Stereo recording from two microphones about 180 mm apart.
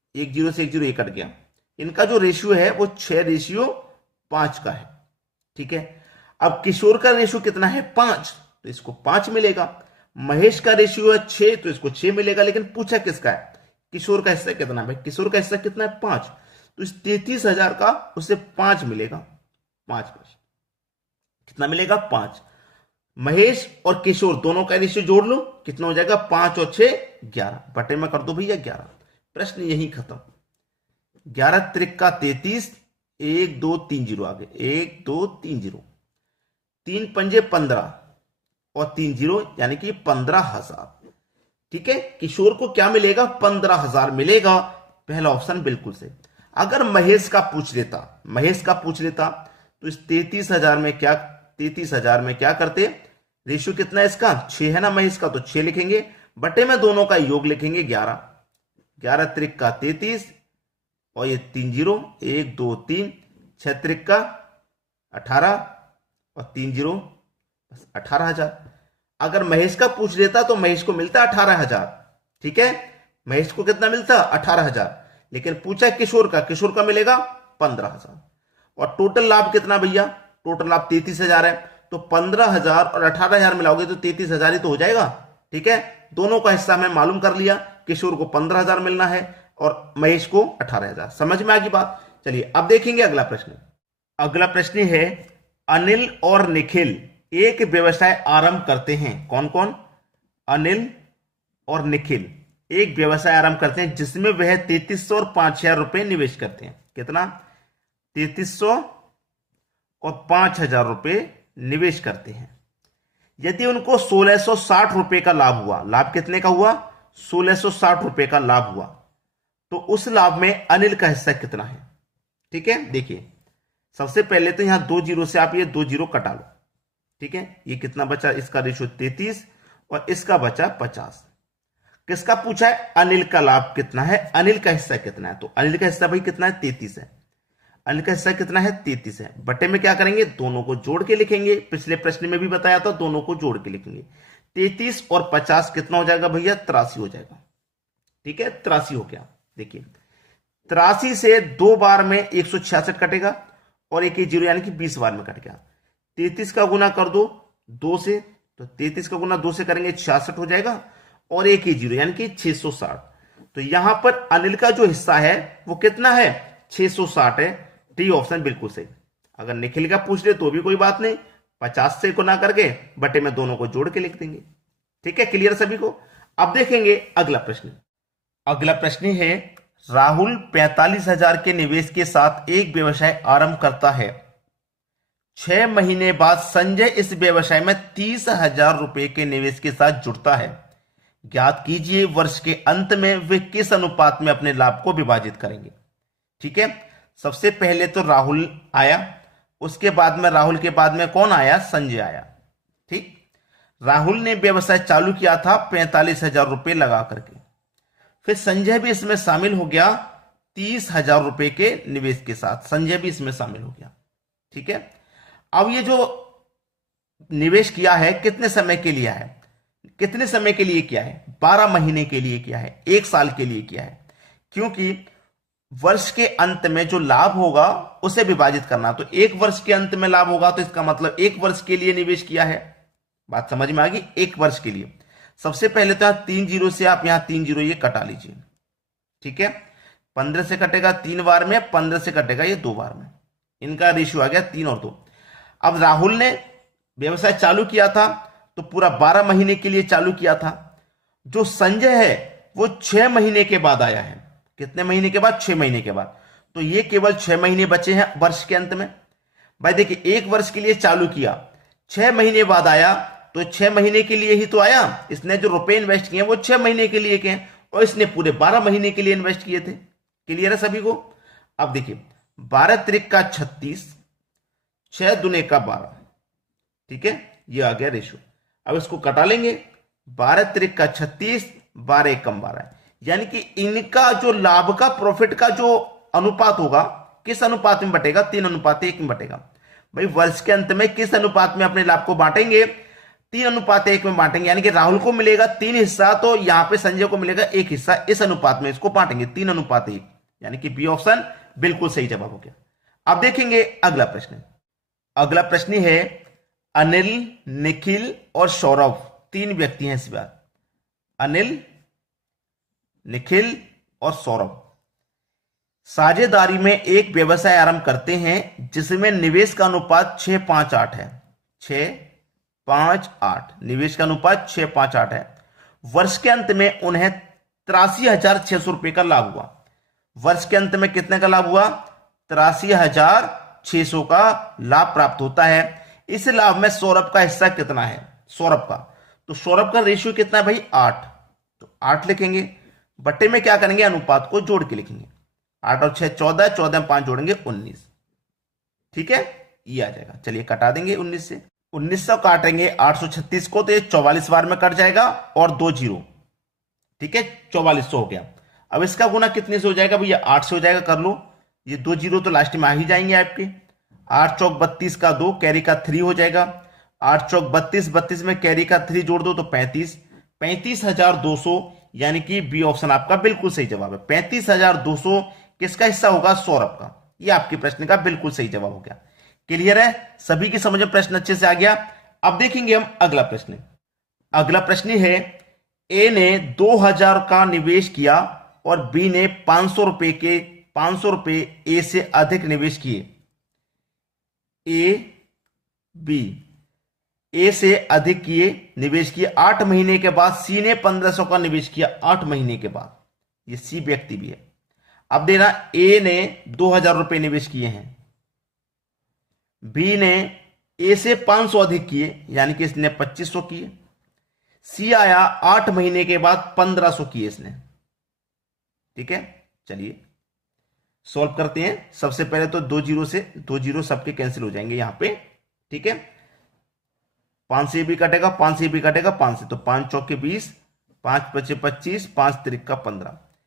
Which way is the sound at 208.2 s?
25° left (ahead or behind).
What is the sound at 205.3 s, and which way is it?
Speech, 20° left (ahead or behind).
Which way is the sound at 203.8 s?
25° left (ahead or behind).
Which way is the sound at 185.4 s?
25° left (ahead or behind).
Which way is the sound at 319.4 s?
20° left (ahead or behind).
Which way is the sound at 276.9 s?
30° left (ahead or behind).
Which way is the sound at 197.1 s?
25° left (ahead or behind).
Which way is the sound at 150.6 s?
20° left (ahead or behind).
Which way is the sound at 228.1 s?
20° left (ahead or behind).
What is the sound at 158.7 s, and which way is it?
A man's voice, 20° left (ahead or behind).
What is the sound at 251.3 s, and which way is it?
A man's voice, 20° left (ahead or behind).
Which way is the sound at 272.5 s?
20° left (ahead or behind).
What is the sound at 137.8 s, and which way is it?
A man's voice, 15° left (ahead or behind).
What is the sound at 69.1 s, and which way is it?
A man's voice, 25° left (ahead or behind).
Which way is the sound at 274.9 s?
25° left (ahead or behind).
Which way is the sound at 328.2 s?
25° left (ahead or behind).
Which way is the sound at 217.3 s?
25° left (ahead or behind).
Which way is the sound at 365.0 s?
20° left (ahead or behind).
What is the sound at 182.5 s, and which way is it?
Speech, 20° left (ahead or behind).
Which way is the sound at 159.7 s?
20° left (ahead or behind).